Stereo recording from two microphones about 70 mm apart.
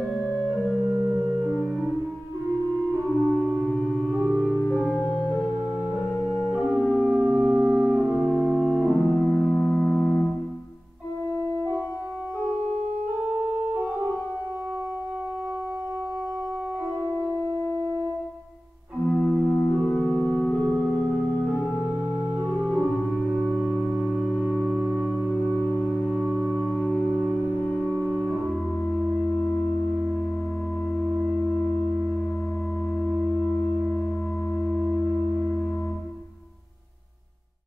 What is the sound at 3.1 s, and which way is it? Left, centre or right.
Music, left.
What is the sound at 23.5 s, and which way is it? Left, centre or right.
Music, centre.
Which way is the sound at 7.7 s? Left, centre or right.
Centre.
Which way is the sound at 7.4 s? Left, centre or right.
Centre.